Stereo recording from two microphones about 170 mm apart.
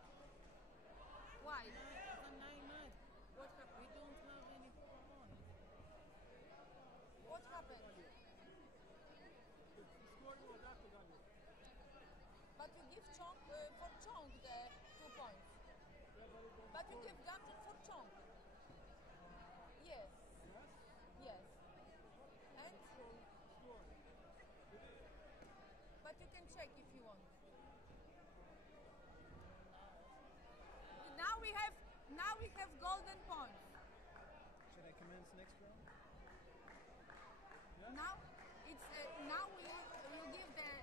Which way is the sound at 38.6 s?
15° left (ahead or behind).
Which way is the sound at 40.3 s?
20° left (ahead or behind).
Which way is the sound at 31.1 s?
10° left (ahead or behind).